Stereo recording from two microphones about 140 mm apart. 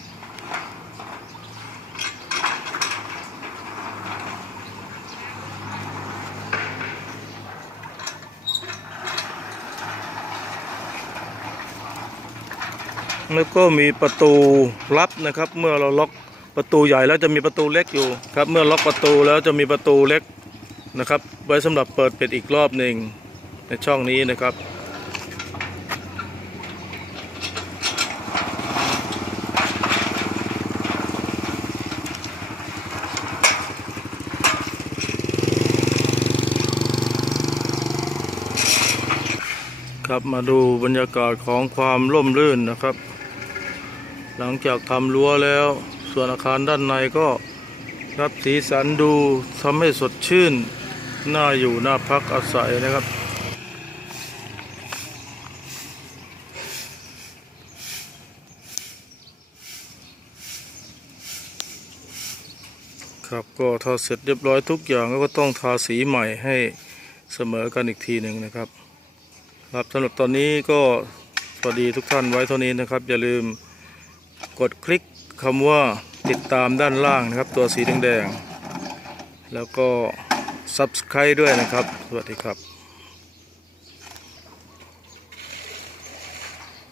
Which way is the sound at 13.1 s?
15° right (ahead or behind).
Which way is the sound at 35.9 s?
45° left (ahead or behind).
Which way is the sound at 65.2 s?
Centre (ahead or behind).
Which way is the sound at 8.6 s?
15° right (ahead or behind).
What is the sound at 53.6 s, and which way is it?
Vehicle, 5° right (ahead or behind).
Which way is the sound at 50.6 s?
40° left (ahead or behind).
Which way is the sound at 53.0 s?
45° right (ahead or behind).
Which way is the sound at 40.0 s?
10° left (ahead or behind).